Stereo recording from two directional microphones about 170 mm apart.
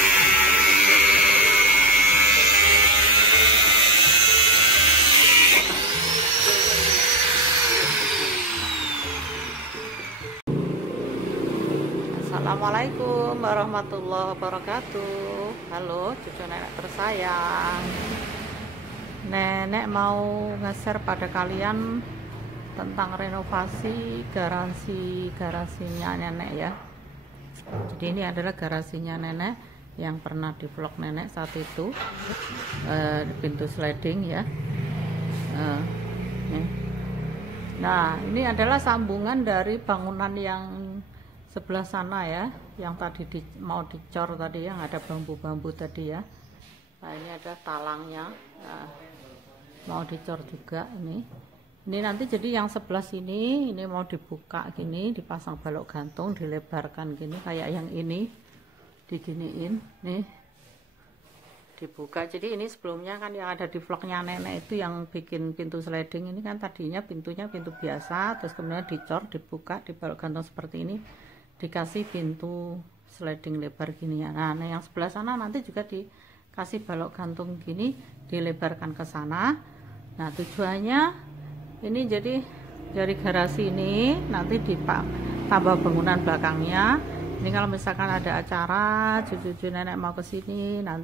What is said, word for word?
Assalamualaikum warahmatullahi wabarakatuh. Halo cucu nenek tersayang, nenek mau nge-share pada kalian tentang renovasi garasi garasinya nenek ya. Jadi ini adalah garasinya nenek yang pernah di vlog nenek saat itu, e, pintu sliding ya. E, nah ini adalah sambungan dari bangunan yang sebelah sana ya, yang tadi di, mau dicor tadi, yang ada bambu-bambu tadi ya. Nah ini ada talangnya, nah, mau dicor juga ini. Ini nanti jadi yang sebelah sini ini mau dibuka gini, dipasang balok gantung, dilebarkan gini kayak yang ini, diginiin nih, dibuka. Jadi ini sebelumnya kan yang ada di vlognya nenek itu yang bikin pintu sliding ini kan tadinya pintunya pintu biasa, terus kemudian dicor, dibuka, di balok gantung seperti ini, dikasih pintu sliding lebar gini ya. Nah, nah yang sebelah sana nanti juga dikasih balok gantung gini, dilebarkan ke sana. Nah tujuannya ini jadi dari garasi ini nanti ditambah bangunan belakangnya. Ini kalau misalkan ada acara cucu-cucu nenek mau ke sini nanti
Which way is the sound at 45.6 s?
25° right (ahead or behind).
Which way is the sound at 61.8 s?
15° right (ahead or behind).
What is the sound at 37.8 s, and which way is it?
A woman's voice, 15° right (ahead or behind).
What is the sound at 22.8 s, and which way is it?
Speech, 15° right (ahead or behind).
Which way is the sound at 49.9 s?
20° right (ahead or behind).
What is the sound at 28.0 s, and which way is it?
A woman's voice, 15° right (ahead or behind).